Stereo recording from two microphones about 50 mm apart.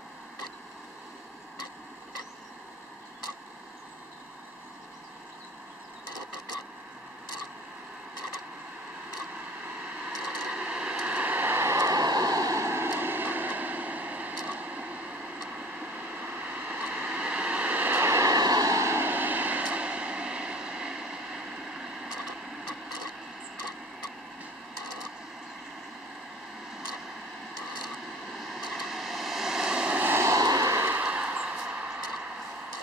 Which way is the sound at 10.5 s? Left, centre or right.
Right.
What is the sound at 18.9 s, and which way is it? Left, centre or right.
Vehicle, right.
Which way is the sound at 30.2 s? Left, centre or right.
Right.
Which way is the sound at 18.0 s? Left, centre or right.
Right.